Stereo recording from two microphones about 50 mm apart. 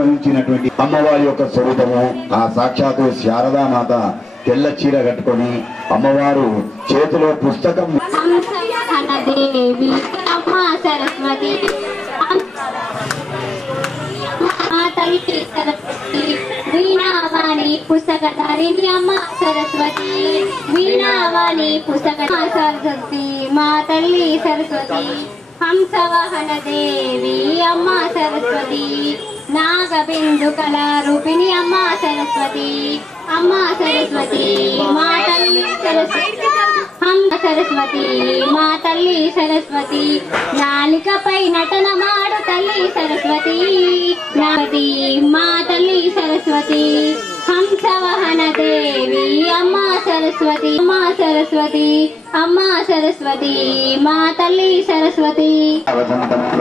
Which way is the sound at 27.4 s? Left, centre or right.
Left.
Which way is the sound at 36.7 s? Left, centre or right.
Left.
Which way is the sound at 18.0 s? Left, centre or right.
Left.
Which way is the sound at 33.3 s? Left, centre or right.
Left.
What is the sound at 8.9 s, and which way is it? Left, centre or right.
A child's voice, left.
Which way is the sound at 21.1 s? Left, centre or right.
Left.